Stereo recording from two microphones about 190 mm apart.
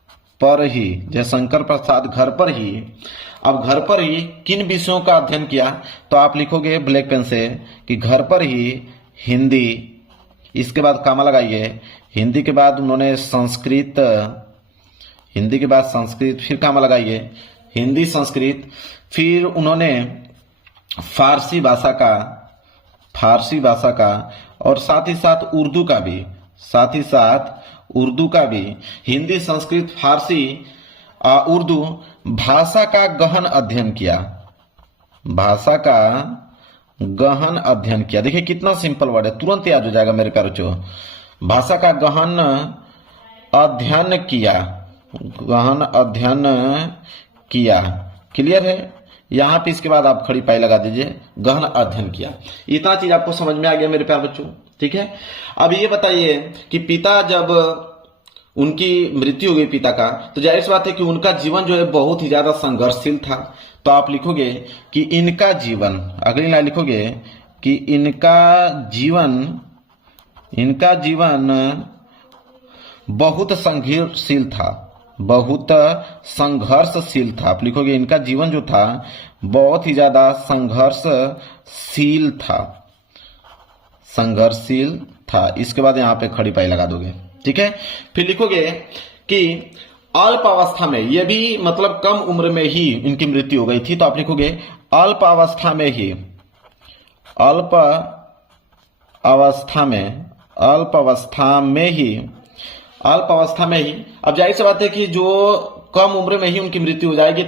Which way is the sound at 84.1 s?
40° right (ahead or behind).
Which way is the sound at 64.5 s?
40° right (ahead or behind).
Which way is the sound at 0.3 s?
45° right (ahead or behind).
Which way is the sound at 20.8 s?
50° right (ahead or behind).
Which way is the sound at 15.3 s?
45° right (ahead or behind).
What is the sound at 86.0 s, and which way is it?
Speech, 45° right (ahead or behind).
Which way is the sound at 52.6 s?
45° right (ahead or behind).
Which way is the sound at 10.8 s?
45° right (ahead or behind).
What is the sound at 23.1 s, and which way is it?
A man's voice, 50° right (ahead or behind).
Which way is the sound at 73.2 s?
40° right (ahead or behind).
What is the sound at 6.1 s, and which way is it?
Speech, 45° right (ahead or behind).